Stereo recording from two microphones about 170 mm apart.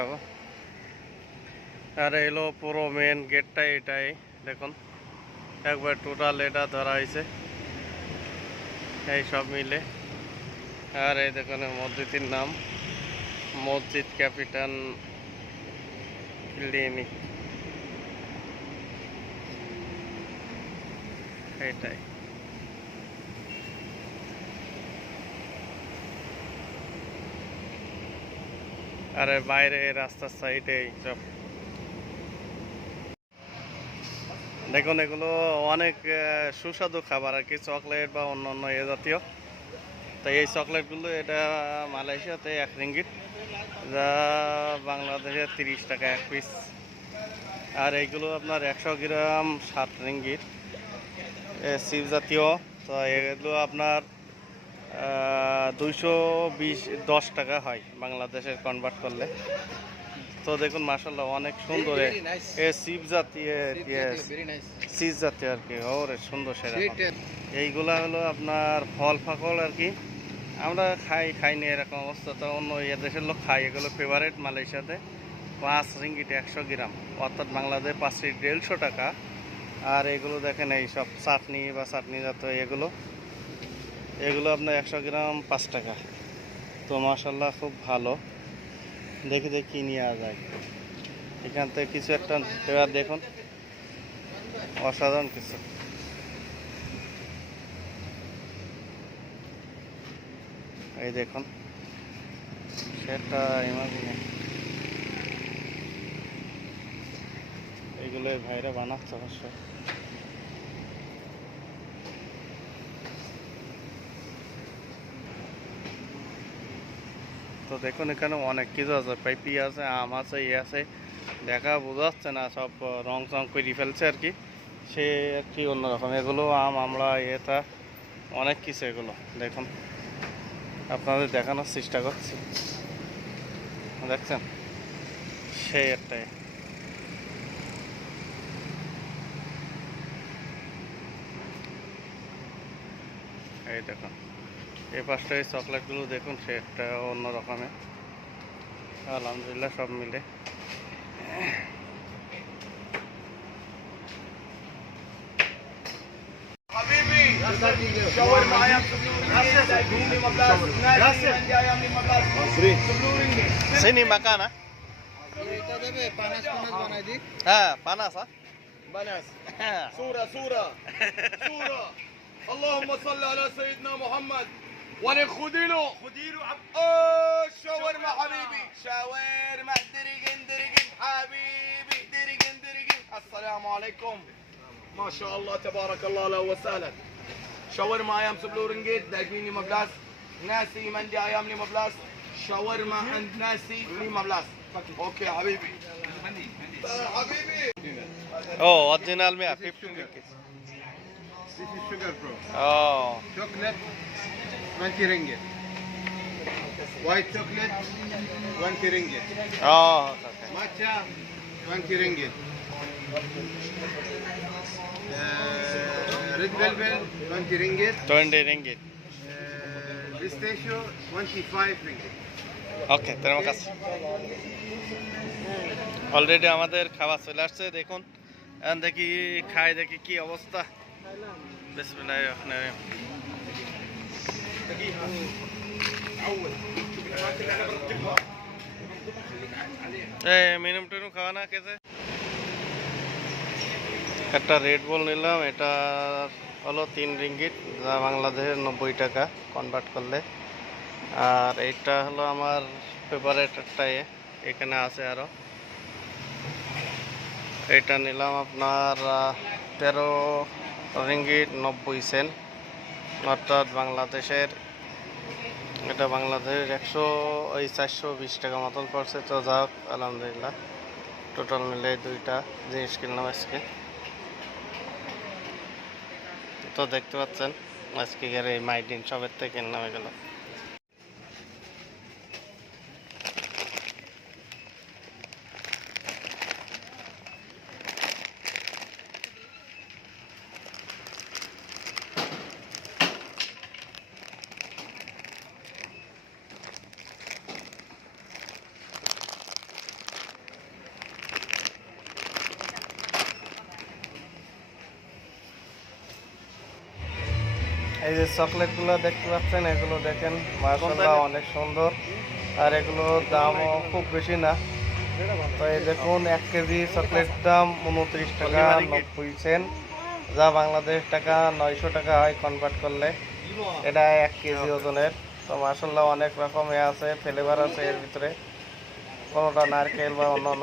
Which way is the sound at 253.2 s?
5° right (ahead or behind).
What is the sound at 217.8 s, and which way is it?
Speech, 20° right (ahead or behind).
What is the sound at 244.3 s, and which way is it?
Speech, 10° right (ahead or behind).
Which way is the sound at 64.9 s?
10° right (ahead or behind).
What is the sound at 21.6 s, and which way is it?
Speech, 5° right (ahead or behind).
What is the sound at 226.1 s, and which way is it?
Speech, 10° right (ahead or behind).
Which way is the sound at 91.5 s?
25° right (ahead or behind).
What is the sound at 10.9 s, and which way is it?
Speech, centre (ahead or behind).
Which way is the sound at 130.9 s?
20° right (ahead or behind).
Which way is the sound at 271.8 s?
15° right (ahead or behind).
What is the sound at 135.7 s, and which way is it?
Speech, 25° right (ahead or behind).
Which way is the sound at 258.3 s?
5° left (ahead or behind).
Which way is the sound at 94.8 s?
20° right (ahead or behind).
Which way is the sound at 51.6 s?
5° right (ahead or behind).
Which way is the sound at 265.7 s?
5° right (ahead or behind).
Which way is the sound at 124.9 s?
50° right (ahead or behind).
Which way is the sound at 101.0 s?
15° right (ahead or behind).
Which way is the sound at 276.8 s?
10° right (ahead or behind).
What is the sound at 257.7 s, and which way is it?
Speech, 15° right (ahead or behind).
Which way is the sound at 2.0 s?
15° right (ahead or behind).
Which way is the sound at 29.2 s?
5° right (ahead or behind).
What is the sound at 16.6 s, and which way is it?
Speech, 10° right (ahead or behind).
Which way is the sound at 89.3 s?
40° right (ahead or behind).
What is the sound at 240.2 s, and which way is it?
Speech, 10° right (ahead or behind).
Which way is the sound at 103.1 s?
20° right (ahead or behind).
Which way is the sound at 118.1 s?
15° right (ahead or behind).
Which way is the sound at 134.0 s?
25° right (ahead or behind).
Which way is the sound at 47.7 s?
5° right (ahead or behind).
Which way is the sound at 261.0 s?
5° right (ahead or behind).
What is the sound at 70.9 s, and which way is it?
Speech, 10° right (ahead or behind).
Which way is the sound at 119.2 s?
15° right (ahead or behind).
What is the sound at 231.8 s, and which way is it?
Speech, 5° right (ahead or behind).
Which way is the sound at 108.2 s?
45° right (ahead or behind).